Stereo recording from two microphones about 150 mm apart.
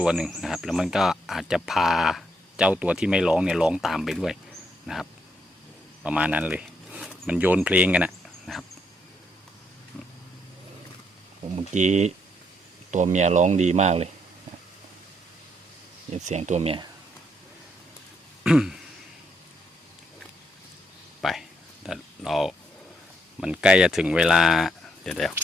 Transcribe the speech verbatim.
ตัวหนึ่งนะครับแล้วมันก็อาจจะพาเจ้าตัวที่ไม่ร้องเนี่ยร้องตามไปด้วยนะครับประมาณนั้นเลยมันโยนเพลงกันนะนะครับเมื่อกี้ตัวเมียร้องดีมากเลยเสียงตัวเมีย ไปเรามันใกล้จะถึงเวลาเดี๋ยวเดี๋ยว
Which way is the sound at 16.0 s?
50° right (ahead or behind).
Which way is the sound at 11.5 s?
50° right (ahead or behind).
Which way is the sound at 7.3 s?
10° right (ahead or behind).